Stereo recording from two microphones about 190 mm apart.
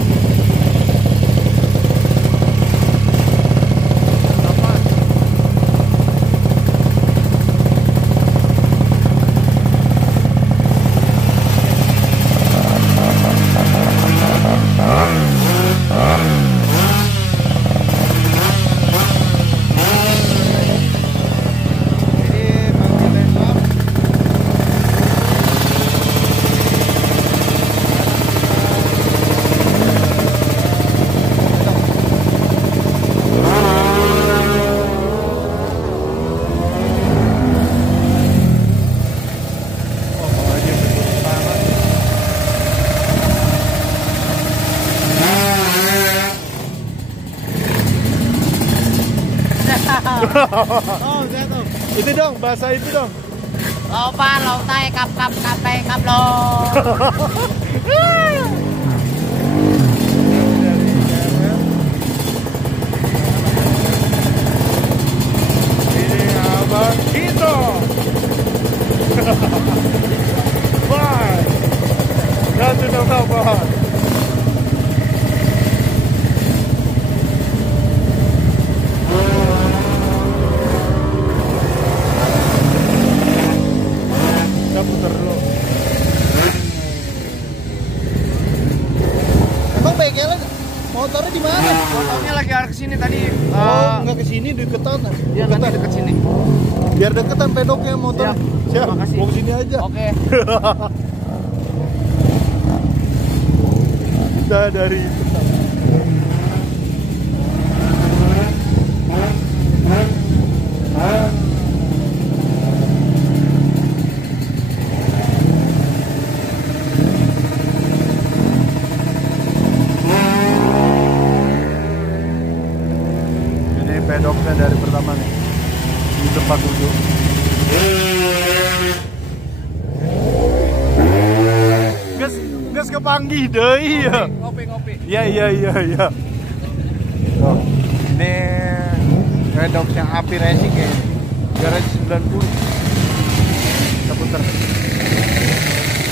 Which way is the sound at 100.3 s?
10° right (ahead or behind).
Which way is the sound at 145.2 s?
60° right (ahead or behind).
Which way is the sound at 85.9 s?
60° left (ahead or behind).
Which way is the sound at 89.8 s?
25° right (ahead or behind).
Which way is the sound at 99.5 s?
25° right (ahead or behind).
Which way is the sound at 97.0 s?
20° right (ahead or behind).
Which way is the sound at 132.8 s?
10° right (ahead or behind).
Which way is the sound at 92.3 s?
Centre (ahead or behind).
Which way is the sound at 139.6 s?
5° right (ahead or behind).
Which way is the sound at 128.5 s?
55° left (ahead or behind).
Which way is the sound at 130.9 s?
50° left (ahead or behind).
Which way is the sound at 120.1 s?
50° left (ahead or behind).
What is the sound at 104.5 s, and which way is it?
Speech, 20° right (ahead or behind).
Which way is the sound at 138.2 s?
10° right (ahead or behind).